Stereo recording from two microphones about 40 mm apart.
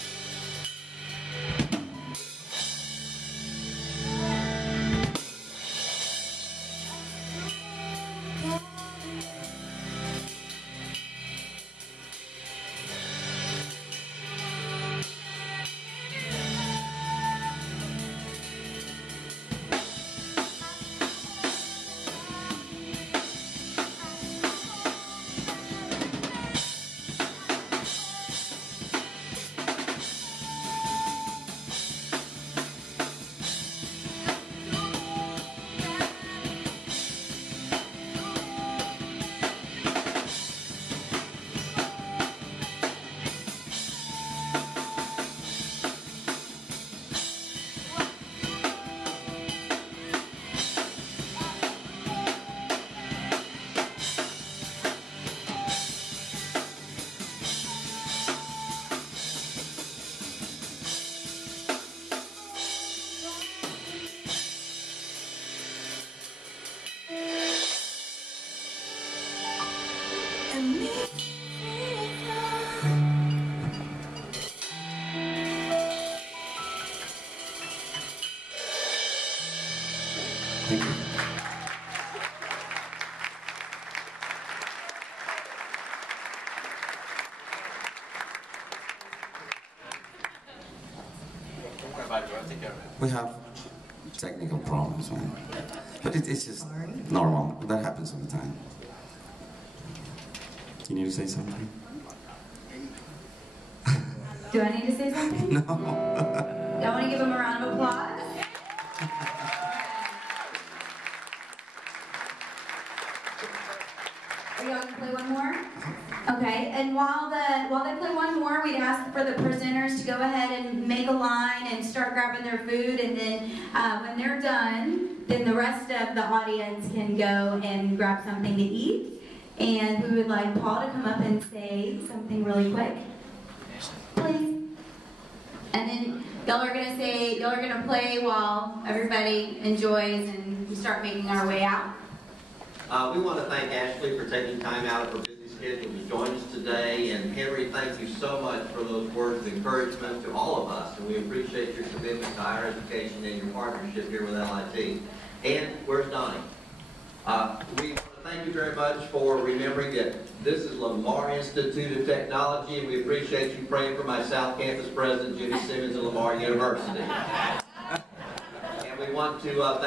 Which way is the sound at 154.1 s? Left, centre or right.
Centre.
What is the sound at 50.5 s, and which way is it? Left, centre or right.
Drum kit, centre.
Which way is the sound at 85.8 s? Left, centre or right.
Centre.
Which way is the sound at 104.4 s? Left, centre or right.
Centre.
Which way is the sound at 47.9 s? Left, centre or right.
Right.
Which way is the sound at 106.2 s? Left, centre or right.
Centre.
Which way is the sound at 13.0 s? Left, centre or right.
Right.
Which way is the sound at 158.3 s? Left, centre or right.
Centre.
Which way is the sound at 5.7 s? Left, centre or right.
Right.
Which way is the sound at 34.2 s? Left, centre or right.
Centre.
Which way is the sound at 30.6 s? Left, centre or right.
Centre.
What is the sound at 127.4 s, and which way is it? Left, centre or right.
A man's voice, centre.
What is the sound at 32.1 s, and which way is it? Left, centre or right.
Drum kit, right.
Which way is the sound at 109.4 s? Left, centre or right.
Right.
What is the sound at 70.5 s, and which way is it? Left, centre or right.
Music, centre.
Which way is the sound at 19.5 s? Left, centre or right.
Right.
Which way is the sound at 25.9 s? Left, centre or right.
Right.